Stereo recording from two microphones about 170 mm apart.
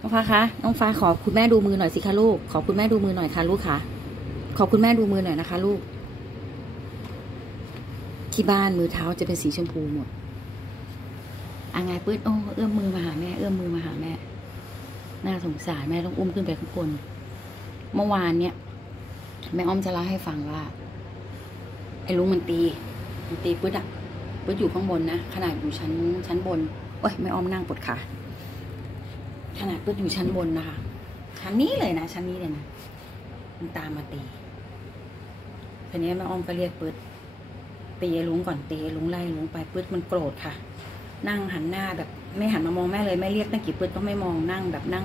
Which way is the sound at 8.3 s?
25° right (ahead or behind).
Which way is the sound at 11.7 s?
5° right (ahead or behind).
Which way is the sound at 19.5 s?
Centre (ahead or behind).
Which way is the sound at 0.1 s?
15° right (ahead or behind).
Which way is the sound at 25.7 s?
5° right (ahead or behind).